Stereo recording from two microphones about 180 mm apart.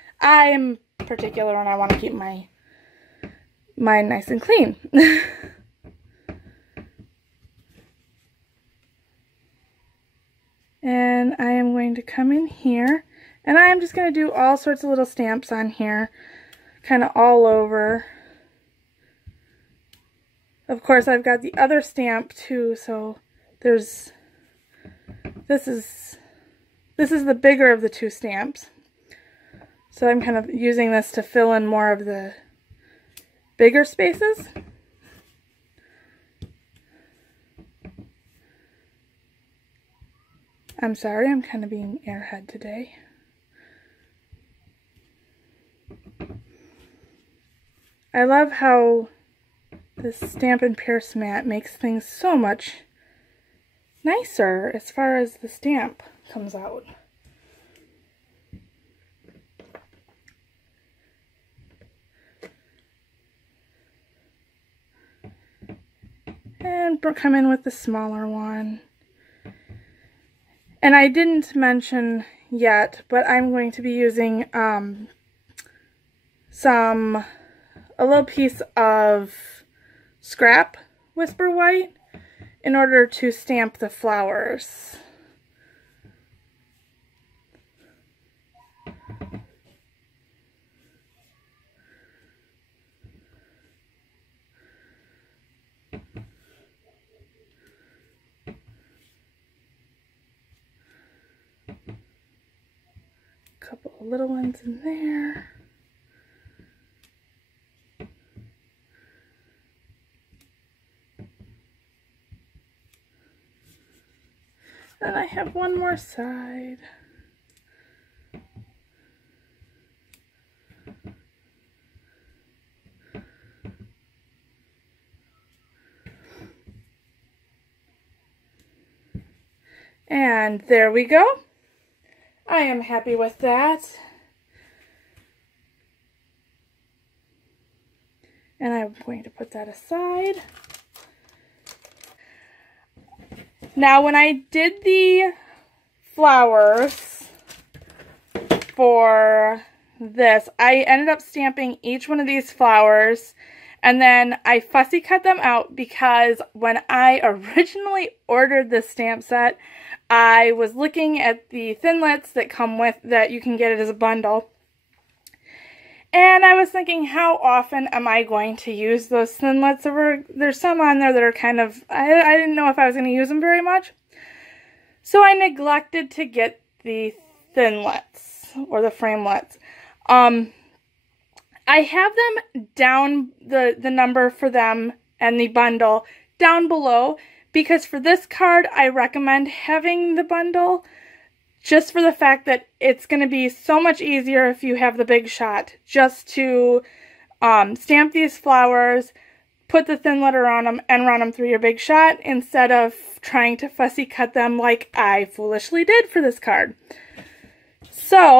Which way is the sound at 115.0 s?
15° right (ahead or behind).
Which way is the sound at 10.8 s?
5° left (ahead or behind).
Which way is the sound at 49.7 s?
15° right (ahead or behind).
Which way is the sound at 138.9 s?
5° left (ahead or behind).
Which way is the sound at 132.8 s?
35° left (ahead or behind).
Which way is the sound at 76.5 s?
Centre (ahead or behind).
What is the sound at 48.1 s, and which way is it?
Speech, 5° right (ahead or behind).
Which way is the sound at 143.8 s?
Centre (ahead or behind).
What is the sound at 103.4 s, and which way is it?
Speech, 5° right (ahead or behind).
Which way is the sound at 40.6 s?
5° right (ahead or behind).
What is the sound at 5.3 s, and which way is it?
Sigh, 10° right (ahead or behind).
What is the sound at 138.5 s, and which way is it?
A woman's voice, centre (ahead or behind).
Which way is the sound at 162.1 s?
5° right (ahead or behind).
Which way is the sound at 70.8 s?
5° right (ahead or behind).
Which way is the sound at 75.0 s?
Centre (ahead or behind).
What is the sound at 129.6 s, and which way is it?
Speech, 5° right (ahead or behind).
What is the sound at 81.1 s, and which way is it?
A woman's voice, 10° right (ahead or behind).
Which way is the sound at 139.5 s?
20° left (ahead or behind).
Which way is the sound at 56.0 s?
25° left (ahead or behind).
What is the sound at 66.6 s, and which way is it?
Speech, 10° right (ahead or behind).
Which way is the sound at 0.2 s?
30° right (ahead or behind).